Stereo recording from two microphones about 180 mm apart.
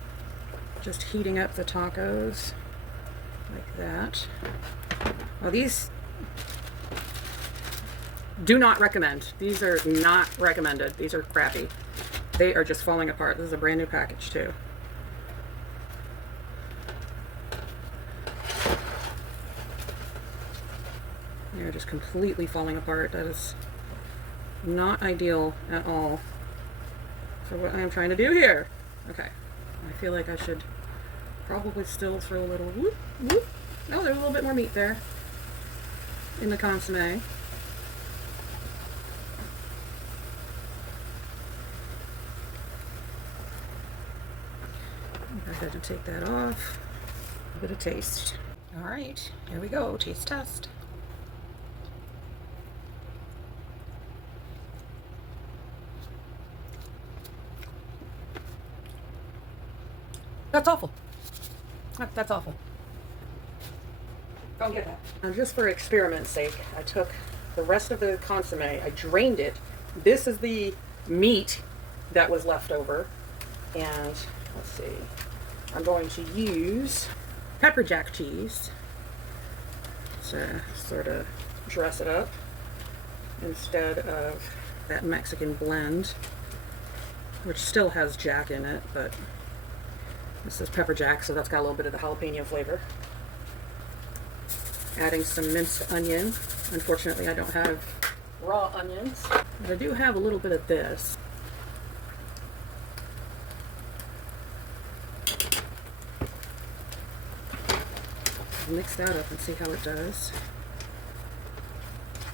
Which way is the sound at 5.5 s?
90° left.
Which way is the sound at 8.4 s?
90° left.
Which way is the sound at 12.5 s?
90° left.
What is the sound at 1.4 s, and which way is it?
Speech, 75° left (ahead or behind).